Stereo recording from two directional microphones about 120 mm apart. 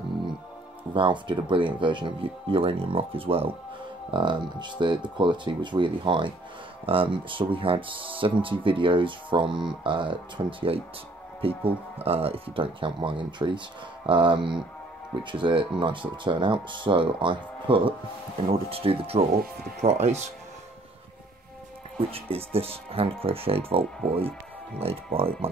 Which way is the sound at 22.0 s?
55° right (ahead or behind).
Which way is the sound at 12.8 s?
45° right (ahead or behind).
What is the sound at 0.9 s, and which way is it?
Speech, 40° right (ahead or behind).